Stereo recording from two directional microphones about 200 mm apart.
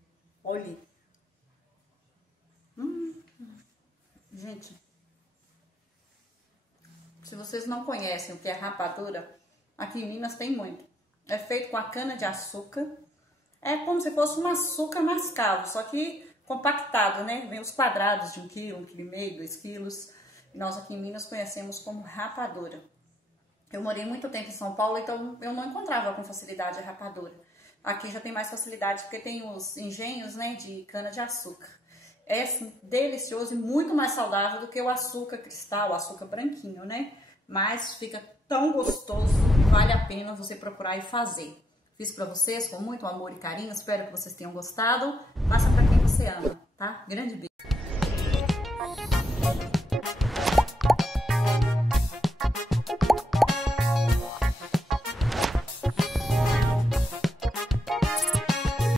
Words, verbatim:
Olha. Hum. Gente, se vocês não conhecem o que é rapadura, aqui em Minas tem muito. É feito com a cana de açúcar. É como se fosse um açúcar mascavo, só que compactado, né? Vem os quadrados de um quilo, um quilo e meio, dois quilos. E nós aqui em Minas conhecemos como rapadura. Eu morei muito tempo em São Paulo, então eu não encontrava com facilidade a rapadura. Aqui já tem mais facilidade, porque tem os engenhos, né, de cana de açúcar. É assim, delicioso e muito mais saudável do que o açúcar cristal, o açúcar branquinho, né? Mas fica tão gostoso que vale a pena você procurar e fazer. Fiz pra vocês com muito amor e carinho, espero que vocês tenham gostado. Faça pra quem você ama, tá? Grande beijo.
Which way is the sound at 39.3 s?
Centre (ahead or behind).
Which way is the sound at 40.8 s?
25° left (ahead or behind).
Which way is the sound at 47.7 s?
Centre (ahead or behind).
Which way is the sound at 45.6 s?
Centre (ahead or behind).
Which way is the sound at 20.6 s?
15° left (ahead or behind).